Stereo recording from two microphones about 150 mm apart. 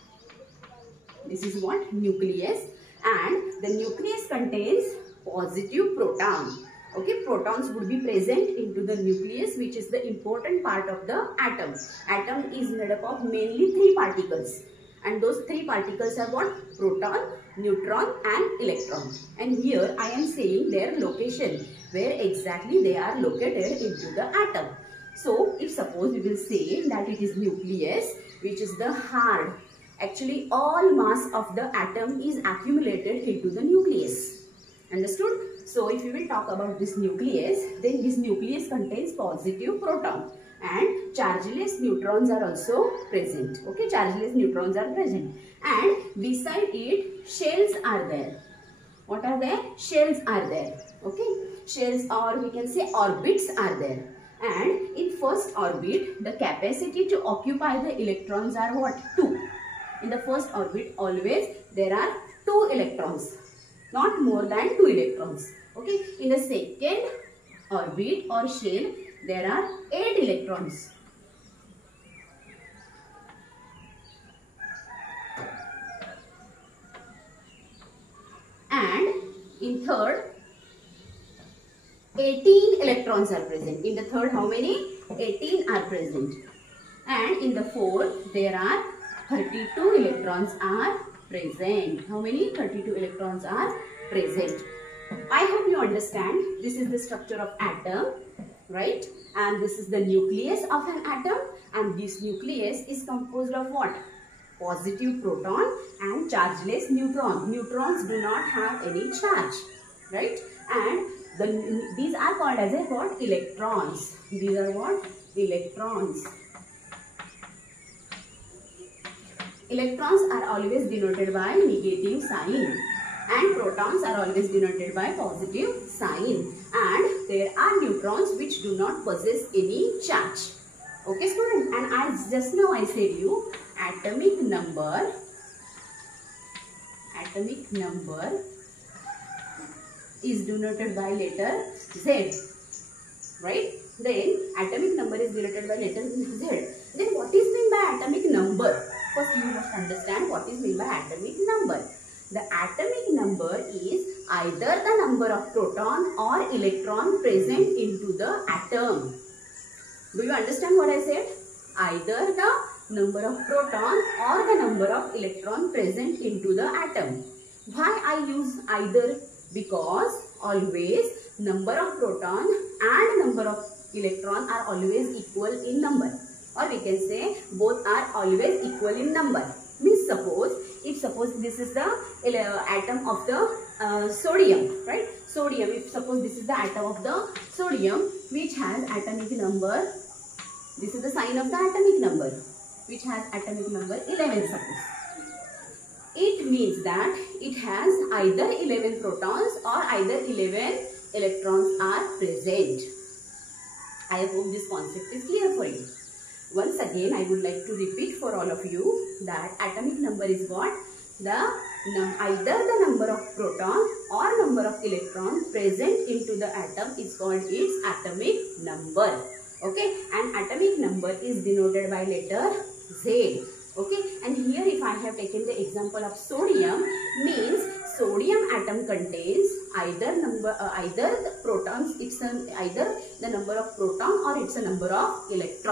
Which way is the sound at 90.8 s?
10° right (ahead or behind).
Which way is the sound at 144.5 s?
15° right (ahead or behind).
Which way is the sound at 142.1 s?
20° right (ahead or behind).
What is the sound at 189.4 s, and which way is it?
Speech, centre (ahead or behind).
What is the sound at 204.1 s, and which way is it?
A woman's voice, 25° right (ahead or behind).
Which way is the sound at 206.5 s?
20° right (ahead or behind).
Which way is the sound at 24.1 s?
20° right (ahead or behind).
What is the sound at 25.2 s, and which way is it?
A woman's voice, 15° right (ahead or behind).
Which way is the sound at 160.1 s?
20° right (ahead or behind).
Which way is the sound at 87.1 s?
10° right (ahead or behind).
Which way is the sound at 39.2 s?
15° right (ahead or behind).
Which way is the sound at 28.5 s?
20° right (ahead or behind).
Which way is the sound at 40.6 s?
15° right (ahead or behind).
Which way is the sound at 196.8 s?
25° right (ahead or behind).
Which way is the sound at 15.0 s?
15° right (ahead or behind).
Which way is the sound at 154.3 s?
20° right (ahead or behind).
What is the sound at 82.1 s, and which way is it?
A woman's voice, 15° right (ahead or behind).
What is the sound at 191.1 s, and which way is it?
A woman's voice, 10° right (ahead or behind).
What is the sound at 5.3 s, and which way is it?
A woman's voice, 20° right (ahead or behind).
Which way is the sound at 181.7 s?
20° right (ahead or behind).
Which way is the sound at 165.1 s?
20° right (ahead or behind).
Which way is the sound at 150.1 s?
25° right (ahead or behind).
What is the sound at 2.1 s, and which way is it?
A woman's voice, 15° right (ahead or behind).